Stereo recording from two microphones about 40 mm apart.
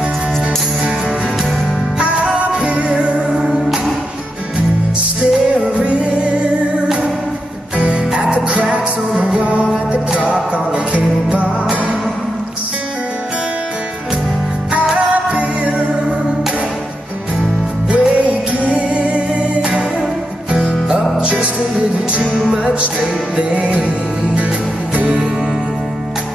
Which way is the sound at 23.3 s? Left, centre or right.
Right.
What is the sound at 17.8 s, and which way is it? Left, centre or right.
Music, right.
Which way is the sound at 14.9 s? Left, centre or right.
Right.